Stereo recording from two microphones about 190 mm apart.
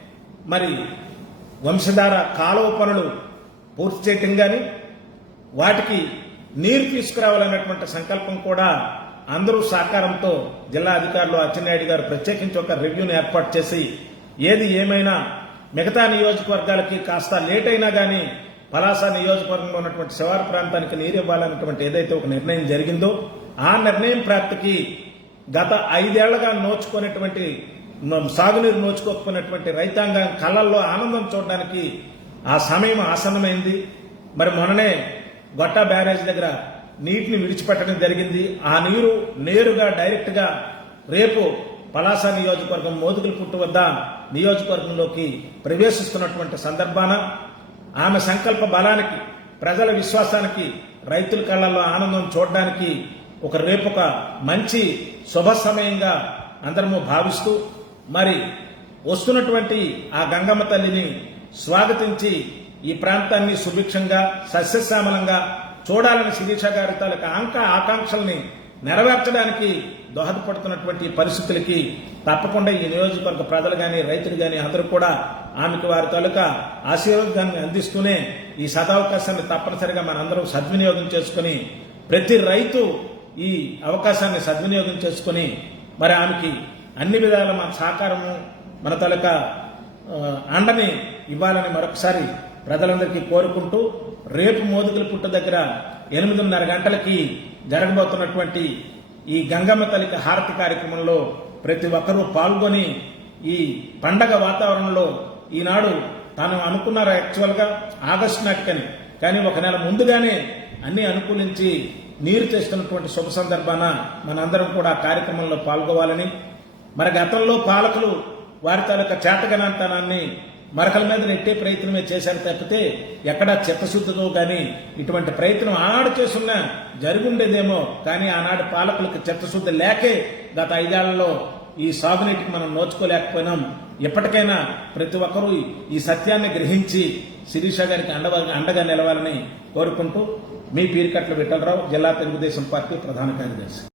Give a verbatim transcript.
మరి వంశధార కాలువ పనులు పూర్తి చేయటం కానీ వాటికి నీరు తీసుకురావాలన్నటువంటి సంకల్పం కూడా అందరూ సహకారంతో జిల్లా అధికారులు అచ్చెన్నాయుడు గారు ప్రత్యేకించి ఒక రివ్యూను ఏర్పాటు చేసి ఏది ఏమైనా మిగతా నియోజకవర్గాలకి కాస్త లేట్ అయినా కానీ పలాస నియోజకవర్గంలో ఉన్నటువంటి శివారు ప్రాంతానికి నీరు ఇవ్వాలన్నటువంటి ఏదైతే ఒక నిర్ణయం జరిగిందో ఆ నిర్ణయం ప్రాప్తికి గత ఐదేళ్లుగా నోచుకునేటువంటి సాగునీరు నోచుకోకపోయినటువంటి రైతాంగం కళ్ళల్లో ఆనందం చూడడానికి ఆ సమయం ఆసన్నమైంది. మరి మొన్ననే గొట్టా బ్యారేజ్ దగ్గర నీటిని విడిచిపెట్టడం జరిగింది. ఆ నీరు నేరుగా డైరెక్ట్ గా రేపు పలాస నియోజకవర్గం మోదుగులపుట్టు వద్ద నియోజకవర్గంలోకి ప్రవేశిస్తున్నటువంటి సందర్భాన ఆమె సంకల్ప బలానికి, ప్రజల విశ్వాసానికి, రైతుల కళ్ళల్లో ఆనందం చూడడానికి ఒక రేపొక మంచి శుభ సమయంగా అందరము భావిస్తూ మరి వస్తున్నటువంటి ఆ గంగమ్మ తల్లిని స్వాగతించి ఈ ప్రాంతాన్ని సుభిక్షంగా సస్యశ్యామలంగా చూడాలని శిరీష గారి తాలూకా ఆంక ఆకాంక్షల్ని నెరవేర్చడానికి దోహదపడుతున్నటువంటి పరిస్థితులకి తప్పకుండా ఈ నియోజకవర్గ ప్రజలు కానీ రైతులు కానీ అందరూ కూడా ఆమెకు వారి తాలూకా ఆశీర్వాదాన్ని అందిస్తూనే ఈ సదవకాశాన్ని తప్పనిసరిగా మనందరం సద్వినియోగం చేసుకుని ప్రతి రైతు ఈ అవకాశాన్ని సద్వినియోగం చేసుకుని మరి ఆమెకి అన్ని విధాల మన సహకారము మన తాలూకా అండని ఇవ్వాలని మరొకసారి ప్రజలందరికీ కోరుకుంటూ రేపు మోదుగులపుట్టు దగ్గర ఎనిమిదిన్నర గంటలకి జరగబోతున్నటువంటి ఈ గంగమ్మ తల్లికి హారతి కార్యక్రమంలో ప్రతి ఒక్కరూ పాల్గొని ఈ పండగ వాతావరణంలో ఈనాడు తాను అనుకున్నారు యాక్చువల్ గా ఆగస్టు నాటికని, కానీ ఒక నెల ముందుగానే అన్ని అనుకూలించి నీరు తెస్తున్నటువంటి శుభ సందర్భాన మనందరం కూడా కార్యక్రమంలో పాల్గొవాలని, మరి గతంలో పాలకులు వారి తాలూకా చేతగనంతనాన్ని మరకల మీద నెట్టే ప్రయత్నమే చేశారు తప్పితే ఎక్కడా చిత్తశుద్ధితో కానీ ఇటువంటి ప్రయత్నం ఆనాడు చేస్తున్నా జరుగుండేదేమో, కానీ ఆనాడు పాలకులకు చిత్తశుద్ధి లేకే గత ఐదేళ్లలో ఈ సాగునీటికి మనం నోచుకోలేకపోయినాం. ఎప్పటికైనా ప్రతి ఒక్కరూ ఈ సత్యాన్ని గ్రహించి శిరీష గారికి అండగా అండగా నిలవాలని కోరుకుంటూ మీ పీరికట్ల విఠలరావు, జిల్లా తెలుగుదేశం పార్టీ ప్రధాన కార్యదర్శి.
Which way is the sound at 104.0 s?
20° left (ahead or behind).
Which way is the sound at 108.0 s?
20° left (ahead or behind).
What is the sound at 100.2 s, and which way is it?
A man's voice, 20° left (ahead or behind).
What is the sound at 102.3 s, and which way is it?
A man's voice, 20° left (ahead or behind).